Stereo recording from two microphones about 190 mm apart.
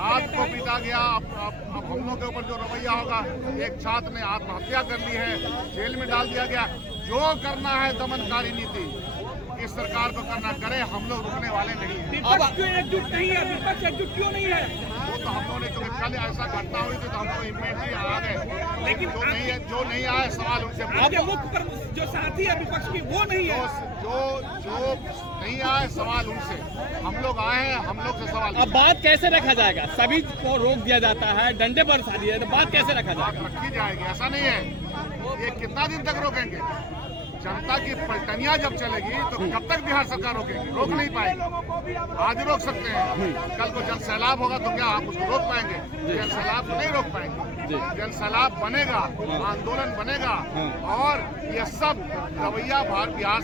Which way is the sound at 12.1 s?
55° right (ahead or behind).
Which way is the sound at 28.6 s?
50° right (ahead or behind).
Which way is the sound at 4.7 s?
10° right (ahead or behind).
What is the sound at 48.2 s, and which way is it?
A man's voice, 10° right (ahead or behind).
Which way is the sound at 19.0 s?
60° right (ahead or behind).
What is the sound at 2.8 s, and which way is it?
Speech, 5° right (ahead or behind).